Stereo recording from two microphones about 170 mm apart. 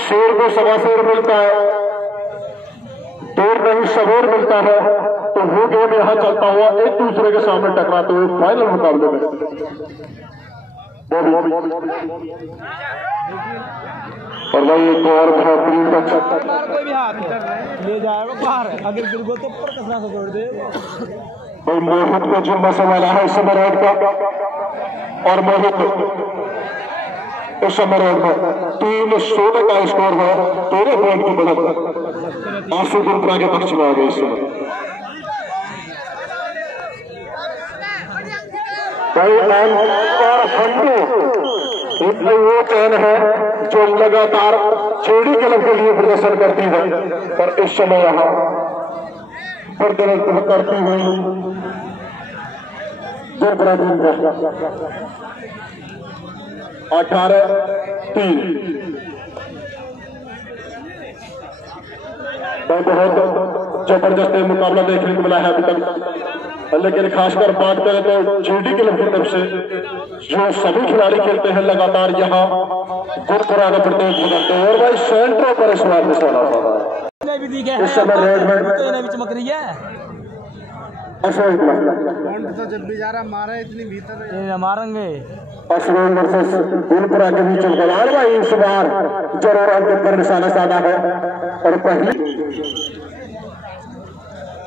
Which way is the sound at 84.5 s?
20° right (ahead or behind).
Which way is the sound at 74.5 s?
25° left (ahead or behind).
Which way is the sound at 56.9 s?
25° left (ahead or behind).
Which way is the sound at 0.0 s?
10° left (ahead or behind).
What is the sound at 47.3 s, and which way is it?
A man's voice, 25° right (ahead or behind).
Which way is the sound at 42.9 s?
5° right (ahead or behind).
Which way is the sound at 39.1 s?
25° right (ahead or behind).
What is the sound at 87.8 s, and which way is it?
A man's voice, 10° left (ahead or behind).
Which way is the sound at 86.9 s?
10° right (ahead or behind).